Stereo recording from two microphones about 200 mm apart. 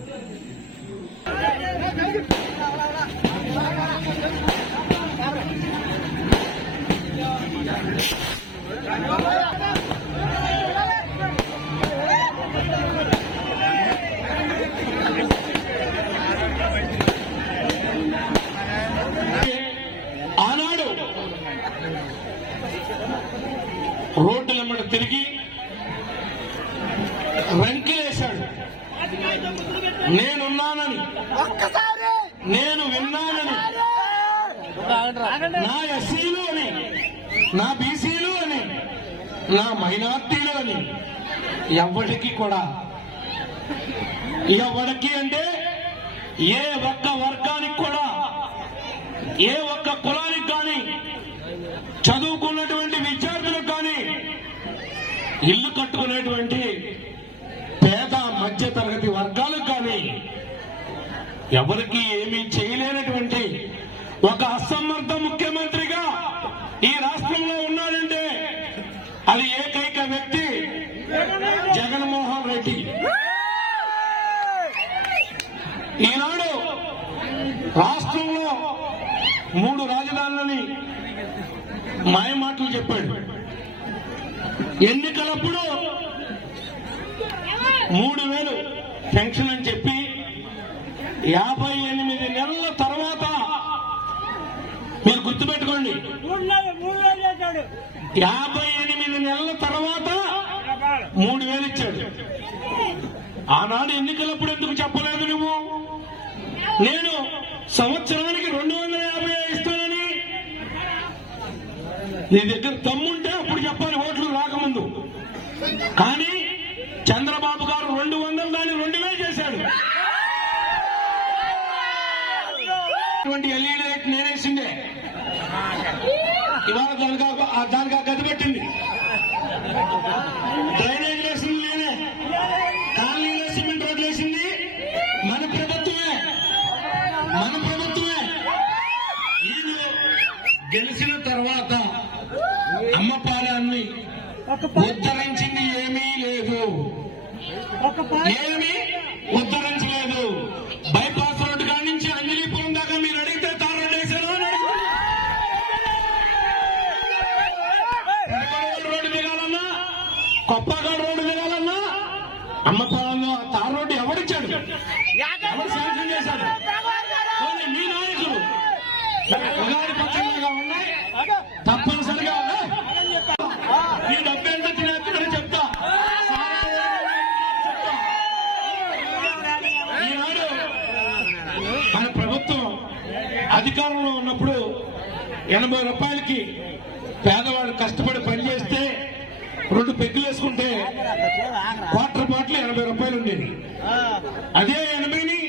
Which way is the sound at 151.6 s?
30° right (ahead or behind).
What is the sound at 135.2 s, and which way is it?
Music, 50° left (ahead or behind).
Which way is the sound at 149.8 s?
40° right (ahead or behind).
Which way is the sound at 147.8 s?
45° right (ahead or behind).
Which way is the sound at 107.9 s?
10° left (ahead or behind).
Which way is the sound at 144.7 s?
60° right (ahead or behind).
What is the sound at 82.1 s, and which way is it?
A man's voice, 30° right (ahead or behind).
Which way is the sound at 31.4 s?
20° right (ahead or behind).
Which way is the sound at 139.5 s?
40° right (ahead or behind).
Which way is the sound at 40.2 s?
15° left (ahead or behind).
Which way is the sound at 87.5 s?
35° right (ahead or behind).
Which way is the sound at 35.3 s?
10° right (ahead or behind).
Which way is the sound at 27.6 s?
15° left (ahead or behind).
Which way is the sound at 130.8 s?
40° left (ahead or behind).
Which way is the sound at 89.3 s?
10° left (ahead or behind).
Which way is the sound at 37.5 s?
15° left (ahead or behind).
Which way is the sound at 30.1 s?
15° left (ahead or behind).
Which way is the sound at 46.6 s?
10° left (ahead or behind).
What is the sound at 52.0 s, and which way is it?
Music, 10° left (ahead or behind).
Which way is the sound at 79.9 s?
10° left (ahead or behind).